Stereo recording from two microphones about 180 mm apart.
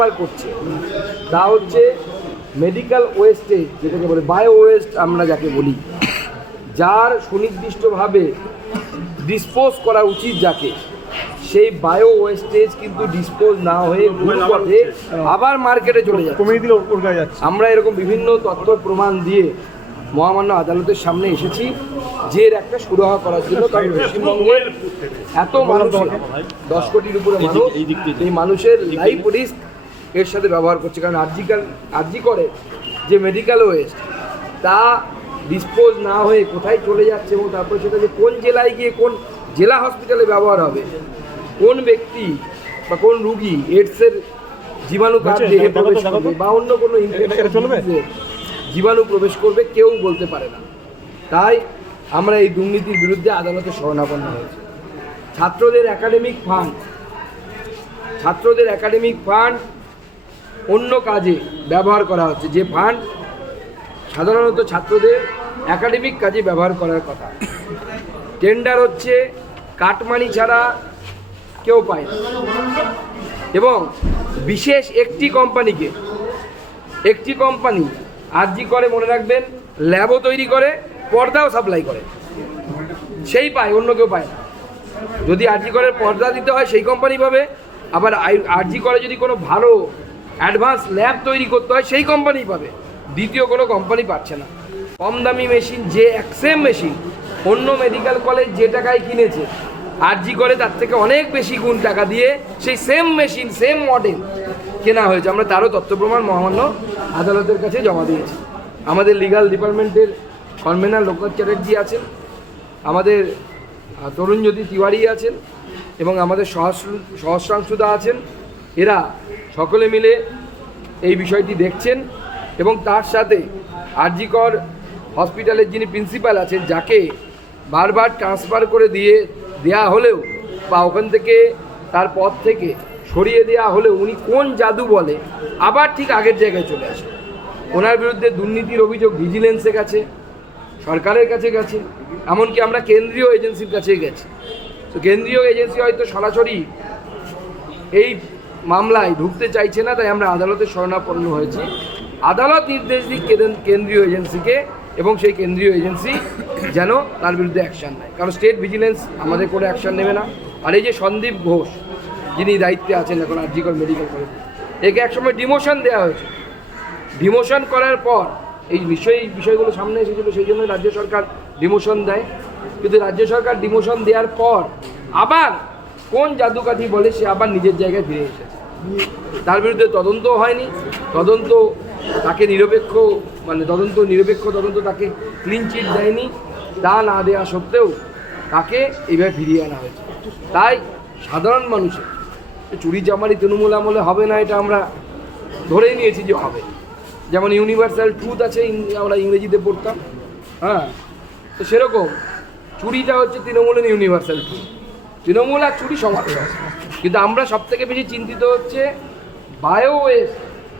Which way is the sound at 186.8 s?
5° right (ahead or behind).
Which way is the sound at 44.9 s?
10° right (ahead or behind).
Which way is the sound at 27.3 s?
30° right (ahead or behind).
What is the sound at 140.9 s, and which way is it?
A man's voice, 5° right (ahead or behind).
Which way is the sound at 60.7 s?
Centre (ahead or behind).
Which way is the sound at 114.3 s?
5° right (ahead or behind).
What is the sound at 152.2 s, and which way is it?
A man's voice, 10° right (ahead or behind).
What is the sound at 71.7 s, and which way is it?
A man's voice, 5° right (ahead or behind).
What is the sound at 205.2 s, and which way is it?
A man's voice, centre (ahead or behind).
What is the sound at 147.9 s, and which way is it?
A man's voice, 10° right (ahead or behind).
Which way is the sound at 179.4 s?
5° right (ahead or behind).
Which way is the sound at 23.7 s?
10° left (ahead or behind).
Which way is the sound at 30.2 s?
10° right (ahead or behind).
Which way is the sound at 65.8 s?
Centre (ahead or behind).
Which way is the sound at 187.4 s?
5° right (ahead or behind).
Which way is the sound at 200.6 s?
Centre (ahead or behind).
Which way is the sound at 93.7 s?
5° right (ahead or behind).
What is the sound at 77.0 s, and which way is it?
A man's voice, 5° right (ahead or behind).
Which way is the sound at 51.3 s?
10° right (ahead or behind).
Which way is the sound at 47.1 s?
15° right (ahead or behind).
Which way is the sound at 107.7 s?
5° right (ahead or behind).